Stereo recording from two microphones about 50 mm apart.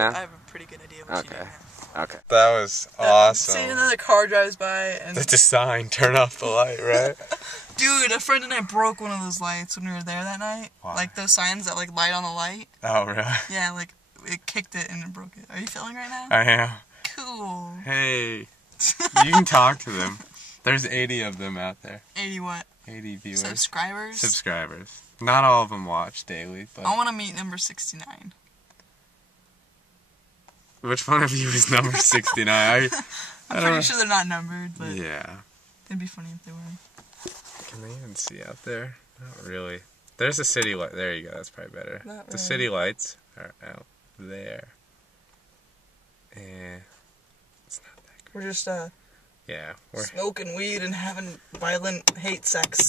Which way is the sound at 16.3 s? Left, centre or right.
Left.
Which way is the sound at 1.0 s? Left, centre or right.
Right.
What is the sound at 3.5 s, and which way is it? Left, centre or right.
Speech, right.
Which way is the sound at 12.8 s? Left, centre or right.
Left.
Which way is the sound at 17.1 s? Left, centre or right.
Centre.